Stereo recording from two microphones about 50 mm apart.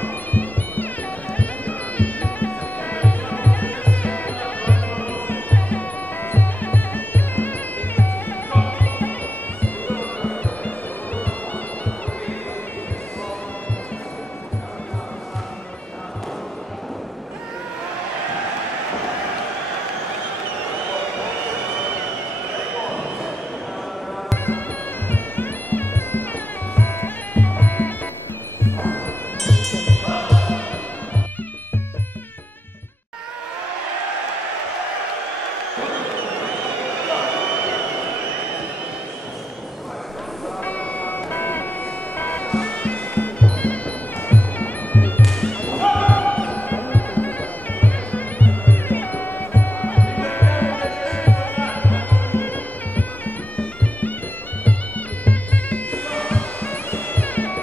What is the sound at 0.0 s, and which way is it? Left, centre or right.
Music, left.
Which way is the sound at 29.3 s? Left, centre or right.
Centre.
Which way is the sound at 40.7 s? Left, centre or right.
Left.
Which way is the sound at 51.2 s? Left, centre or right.
Left.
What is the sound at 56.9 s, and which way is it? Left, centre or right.
Music, left.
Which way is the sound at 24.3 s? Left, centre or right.
Left.